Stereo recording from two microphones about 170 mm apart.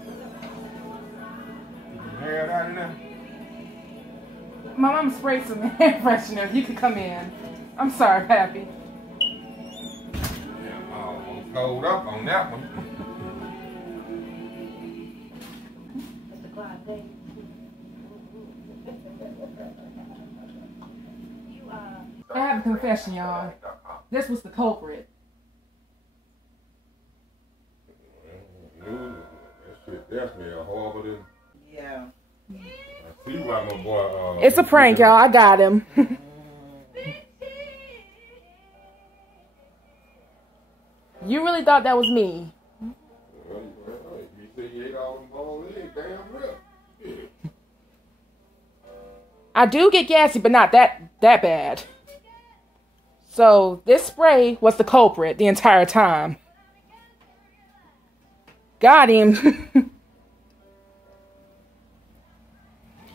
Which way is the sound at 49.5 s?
Centre (ahead or behind).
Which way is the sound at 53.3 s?
5° right (ahead or behind).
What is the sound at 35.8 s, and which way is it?
Speech, 5° right (ahead or behind).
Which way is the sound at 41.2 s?
10° left (ahead or behind).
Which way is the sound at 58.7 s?
10° right (ahead or behind).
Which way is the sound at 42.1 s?
10° left (ahead or behind).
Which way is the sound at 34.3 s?
10° right (ahead or behind).